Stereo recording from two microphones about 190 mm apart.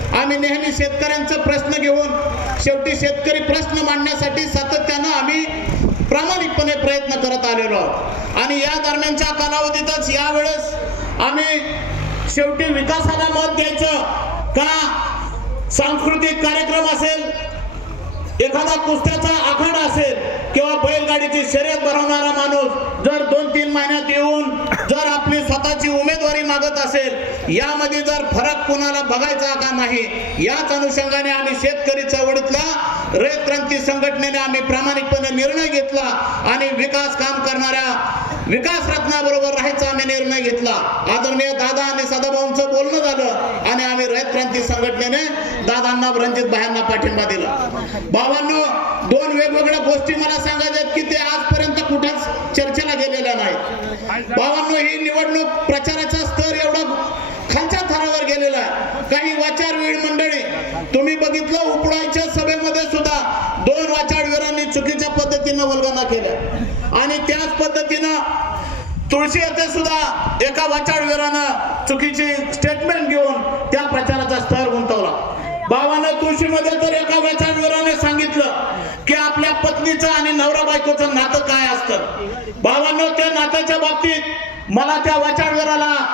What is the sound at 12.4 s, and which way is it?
Speech, 5° right (ahead or behind).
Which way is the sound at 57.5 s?
70° right (ahead or behind).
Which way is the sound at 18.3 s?
15° left (ahead or behind).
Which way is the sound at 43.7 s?
70° right (ahead or behind).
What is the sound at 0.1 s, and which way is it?
A man's voice, 70° right (ahead or behind).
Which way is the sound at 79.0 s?
25° left (ahead or behind).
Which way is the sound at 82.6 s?
10° left (ahead or behind).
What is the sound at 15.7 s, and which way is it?
A man's voice, 20° left (ahead or behind).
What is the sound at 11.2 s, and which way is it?
A man's voice, 25° right (ahead or behind).